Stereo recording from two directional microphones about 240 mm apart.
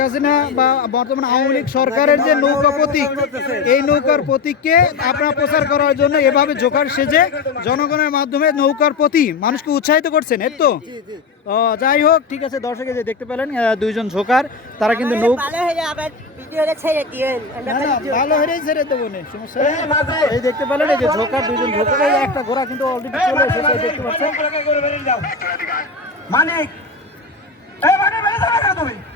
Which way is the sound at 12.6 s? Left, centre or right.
Centre.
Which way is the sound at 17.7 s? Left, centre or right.
Left.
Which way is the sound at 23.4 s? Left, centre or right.
Centre.